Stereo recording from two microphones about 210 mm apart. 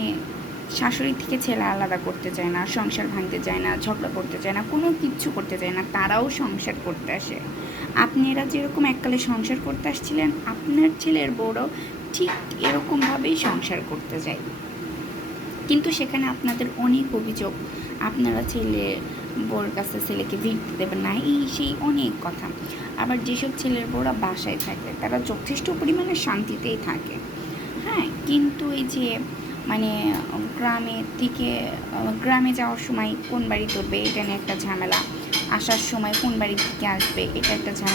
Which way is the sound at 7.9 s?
15° left (ahead or behind).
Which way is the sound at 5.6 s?
15° left (ahead or behind).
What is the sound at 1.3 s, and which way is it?
A woman's voice, 15° left (ahead or behind).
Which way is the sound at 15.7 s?
20° left (ahead or behind).